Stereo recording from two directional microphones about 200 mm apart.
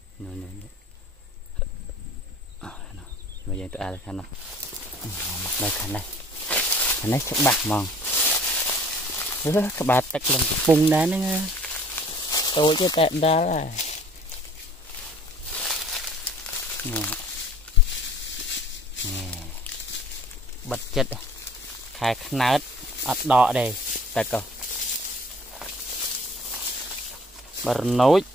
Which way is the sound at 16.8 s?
10° left (ahead or behind).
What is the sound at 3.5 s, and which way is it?
Speech, 5° left (ahead or behind).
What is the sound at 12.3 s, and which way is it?
Speech, 20° left (ahead or behind).